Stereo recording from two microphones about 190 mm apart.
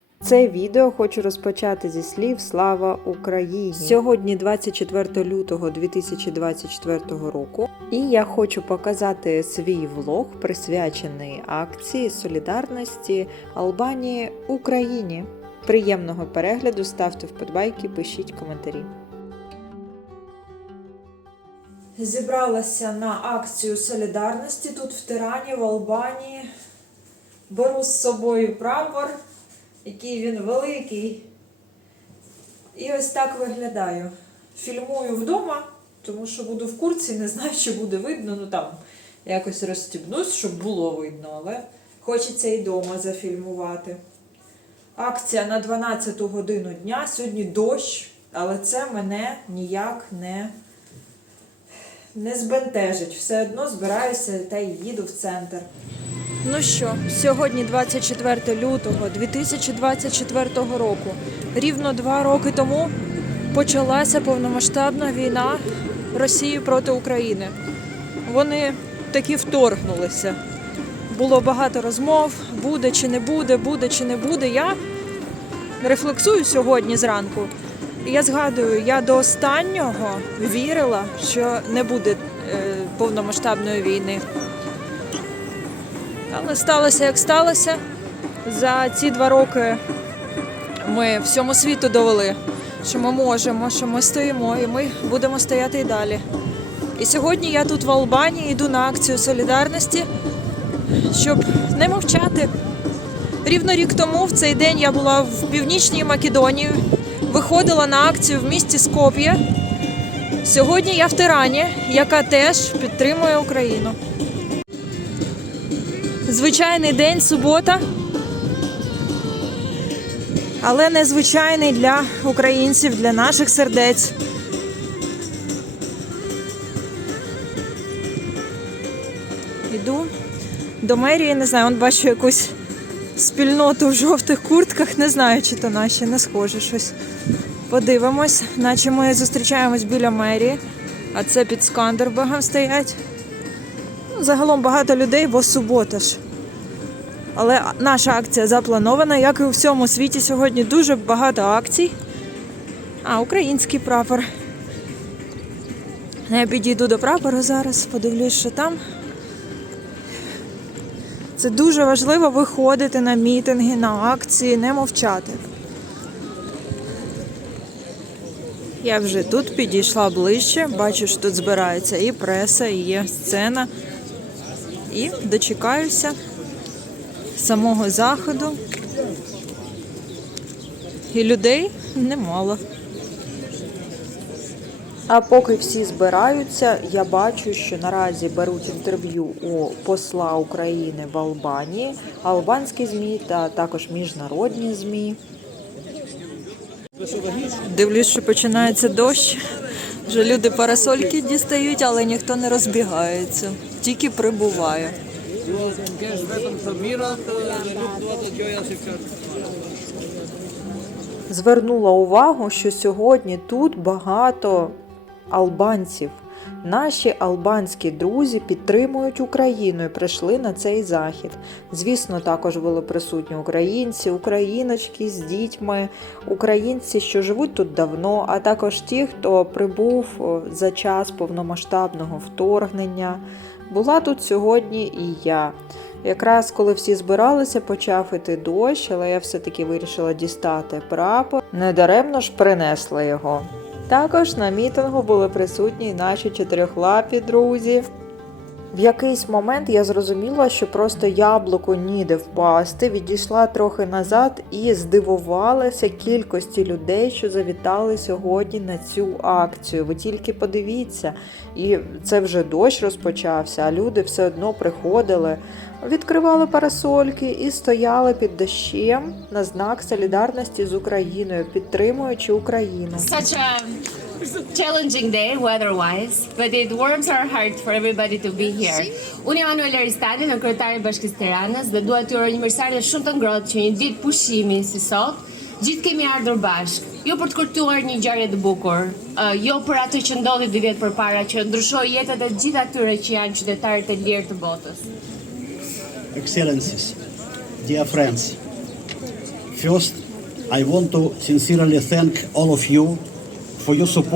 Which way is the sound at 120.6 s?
15° right (ahead or behind).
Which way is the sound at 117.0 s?
5° right (ahead or behind).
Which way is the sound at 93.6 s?
Centre (ahead or behind).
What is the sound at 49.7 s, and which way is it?
A woman's voice, 10° right (ahead or behind).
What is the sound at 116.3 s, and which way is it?
Speech, centre (ahead or behind).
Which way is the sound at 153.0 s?
5° right (ahead or behind).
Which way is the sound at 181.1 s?
5° right (ahead or behind).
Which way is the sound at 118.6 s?
20° left (ahead or behind).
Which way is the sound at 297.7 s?
20° left (ahead or behind).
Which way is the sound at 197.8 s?
Centre (ahead or behind).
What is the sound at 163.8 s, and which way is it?
Speech, 15° right (ahead or behind).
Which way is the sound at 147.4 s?
15° right (ahead or behind).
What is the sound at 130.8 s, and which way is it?
Speech, 10° right (ahead or behind).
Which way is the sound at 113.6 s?
35° left (ahead or behind).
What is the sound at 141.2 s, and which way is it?
A woman's voice, 5° right (ahead or behind).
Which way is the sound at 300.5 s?
15° left (ahead or behind).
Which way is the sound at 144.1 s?
20° right (ahead or behind).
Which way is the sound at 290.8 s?
25° left (ahead or behind).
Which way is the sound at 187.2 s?
20° left (ahead or behind).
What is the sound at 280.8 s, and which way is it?
A woman's voice, 20° left (ahead or behind).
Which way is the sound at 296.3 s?
20° left (ahead or behind).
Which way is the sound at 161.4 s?
20° right (ahead or behind).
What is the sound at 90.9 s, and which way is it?
Speech, centre (ahead or behind).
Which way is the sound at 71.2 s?
Centre (ahead or behind).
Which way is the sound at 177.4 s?
10° right (ahead or behind).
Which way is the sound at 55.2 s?
5° right (ahead or behind).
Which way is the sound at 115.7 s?
55° left (ahead or behind).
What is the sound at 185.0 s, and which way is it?
A woman's voice, 20° left (ahead or behind).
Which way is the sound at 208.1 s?
50° right (ahead or behind).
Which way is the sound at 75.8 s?
Centre (ahead or behind).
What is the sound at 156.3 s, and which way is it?
Speech, 15° right (ahead or behind).